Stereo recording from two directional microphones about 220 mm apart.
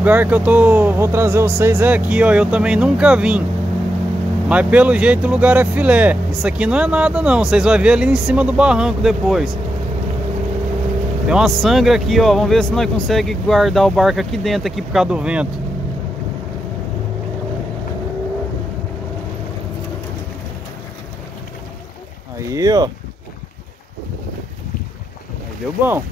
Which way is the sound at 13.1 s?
Centre (ahead or behind).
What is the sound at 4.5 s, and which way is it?
Speech, 5° right (ahead or behind).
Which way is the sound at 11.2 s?
Centre (ahead or behind).